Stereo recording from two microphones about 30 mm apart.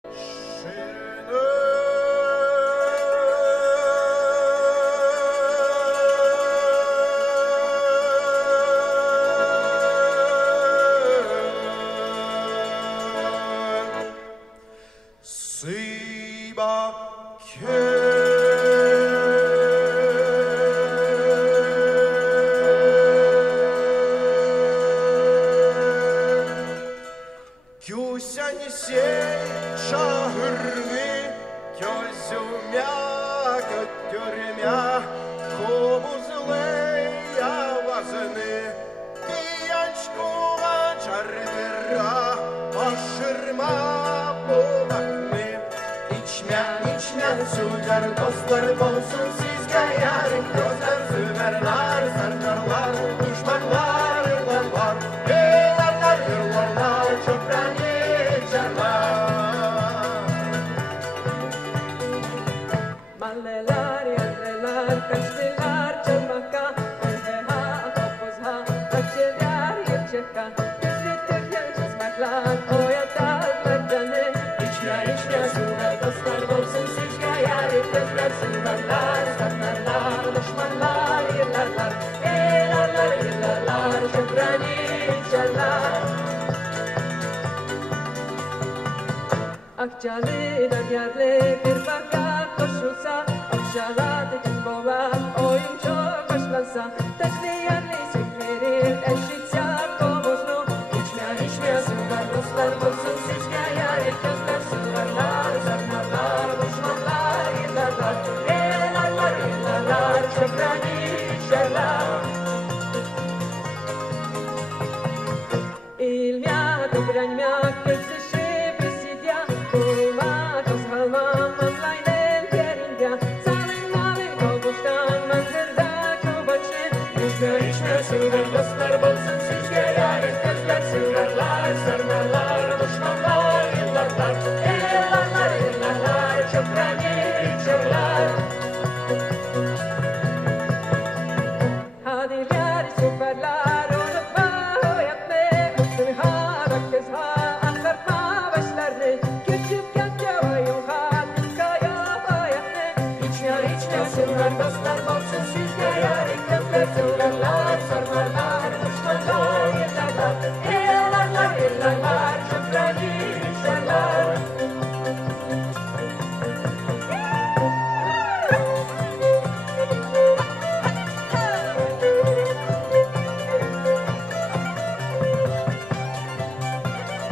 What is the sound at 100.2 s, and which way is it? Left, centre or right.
Music, left.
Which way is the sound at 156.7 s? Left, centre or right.
Left.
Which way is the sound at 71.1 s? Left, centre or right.
Left.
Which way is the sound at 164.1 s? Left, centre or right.
Left.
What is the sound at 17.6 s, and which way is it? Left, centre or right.
Music, left.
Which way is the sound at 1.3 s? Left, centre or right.
Centre.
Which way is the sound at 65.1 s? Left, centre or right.
Left.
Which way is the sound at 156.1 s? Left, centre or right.
Left.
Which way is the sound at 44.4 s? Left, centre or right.
Left.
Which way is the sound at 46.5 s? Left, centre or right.
Left.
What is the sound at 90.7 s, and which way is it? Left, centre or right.
Music, left.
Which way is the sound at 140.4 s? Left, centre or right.
Left.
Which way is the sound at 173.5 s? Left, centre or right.
Left.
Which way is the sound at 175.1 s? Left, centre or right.
Left.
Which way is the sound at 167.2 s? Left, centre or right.
Left.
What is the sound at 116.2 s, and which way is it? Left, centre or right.
Music, left.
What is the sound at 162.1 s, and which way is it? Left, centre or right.
Music, left.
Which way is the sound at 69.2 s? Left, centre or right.
Left.